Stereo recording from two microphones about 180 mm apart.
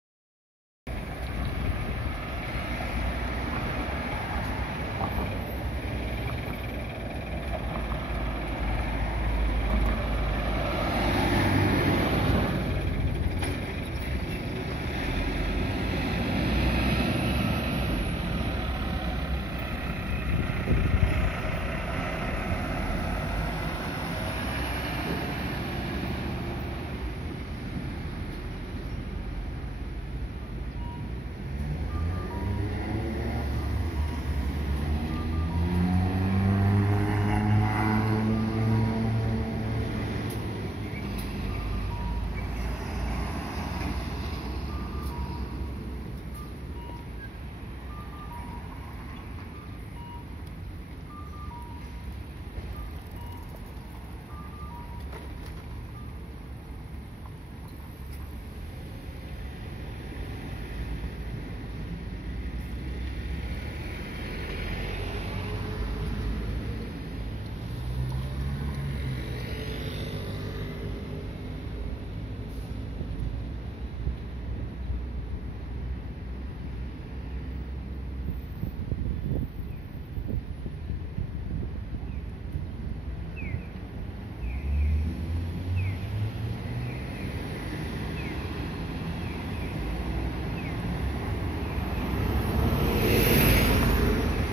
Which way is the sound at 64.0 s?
60° right (ahead or behind).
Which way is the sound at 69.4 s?
60° right (ahead or behind).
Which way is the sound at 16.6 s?
55° right (ahead or behind).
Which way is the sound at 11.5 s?
45° right (ahead or behind).